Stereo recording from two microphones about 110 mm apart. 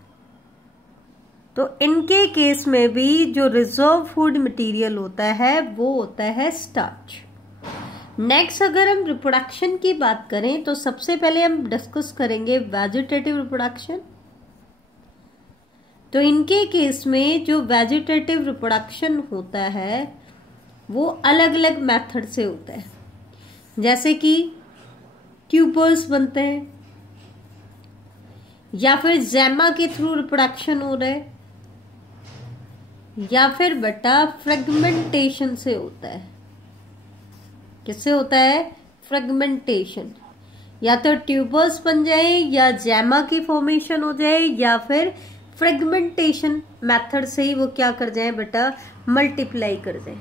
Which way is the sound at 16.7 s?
45° left (ahead or behind).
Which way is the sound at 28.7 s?
45° left (ahead or behind).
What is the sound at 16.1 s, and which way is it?
A woman's voice, 45° left (ahead or behind).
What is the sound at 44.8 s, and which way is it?
A woman's voice, 30° left (ahead or behind).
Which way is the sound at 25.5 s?
50° left (ahead or behind).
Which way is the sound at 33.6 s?
45° left (ahead or behind).